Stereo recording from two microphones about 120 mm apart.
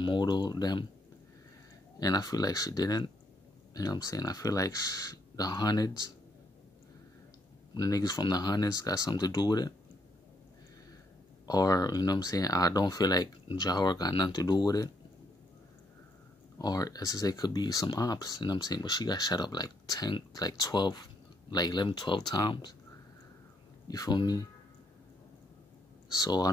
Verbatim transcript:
model them, and I feel like she didn't. You know what I'm saying? I feel like she, the Hundreds, the niggas from the Hundreds got something to do with it. Or, you know what I'm saying, I don't feel like Jawar got nothing to do with it. Or, as I say, it could be some ops, you know what I'm saying? But she got shot up like ten, like twelve, like eleven, twelve times. You feel me? So, I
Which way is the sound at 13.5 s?
35° left (ahead or behind).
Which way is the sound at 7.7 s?
30° left (ahead or behind).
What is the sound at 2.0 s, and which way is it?
Speech, 30° left (ahead or behind).